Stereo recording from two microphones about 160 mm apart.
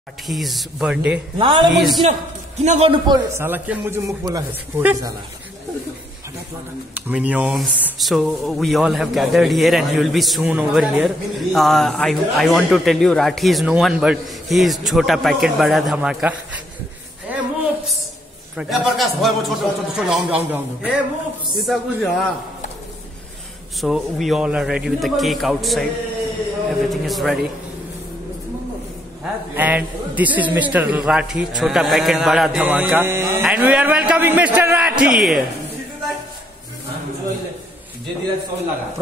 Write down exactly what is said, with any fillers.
his birthday. Please. Sala ke mujhe mukh bola hai koi sala. Minions. So we all have gathered here and he will be soon over here. Uh, I I want to tell you Rathi is no one but he is Chhota Packet Bada Dhamaka. Hey moves. Hey Prakash bhai mo chhota chhota chhota aunga aunga aunga. Hey moves. Ita kuch ha. So we all are ready with the cake outside. Everything is ready. And this is Mister Rathi, Chhota Packet Bada Dhamaka. And we are welcoming Mister Rathi.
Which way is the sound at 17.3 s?
10° right (ahead or behind).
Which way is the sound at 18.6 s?
Centre (ahead or behind).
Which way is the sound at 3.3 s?
15° right (ahead or behind).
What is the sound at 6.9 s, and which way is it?
A man's voice, 10° right (ahead or behind).